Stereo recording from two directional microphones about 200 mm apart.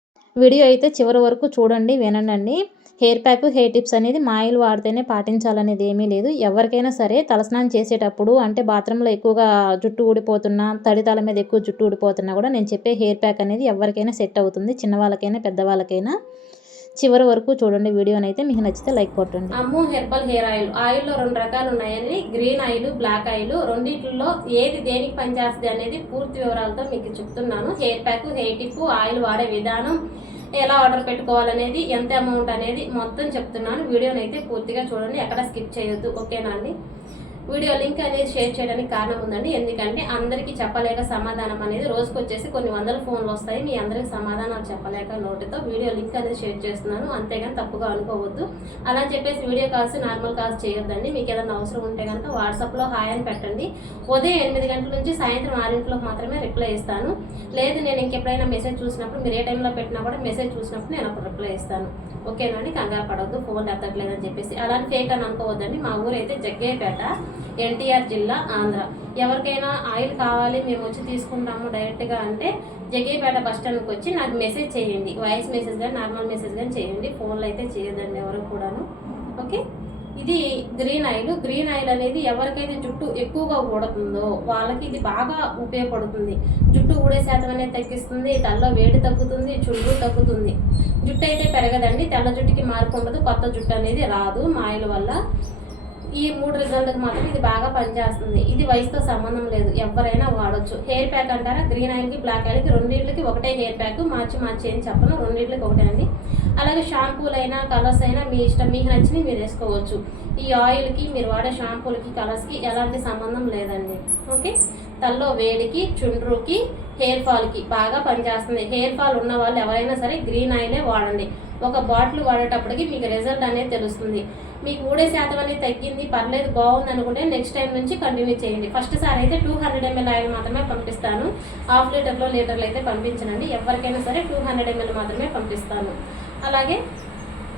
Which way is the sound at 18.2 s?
5° left (ahead or behind).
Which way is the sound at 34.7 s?
15° right (ahead or behind).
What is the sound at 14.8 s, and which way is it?
A woman's voice, 45° left (ahead or behind).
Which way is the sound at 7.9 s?
45° left (ahead or behind).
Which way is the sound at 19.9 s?
20° right (ahead or behind).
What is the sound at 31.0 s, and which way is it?
A woman's voice, 15° right (ahead or behind).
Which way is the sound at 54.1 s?
20° right (ahead or behind).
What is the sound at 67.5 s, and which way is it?
A woman's voice, 15° right (ahead or behind).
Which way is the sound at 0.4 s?
5° left (ahead or behind).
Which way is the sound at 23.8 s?
15° right (ahead or behind).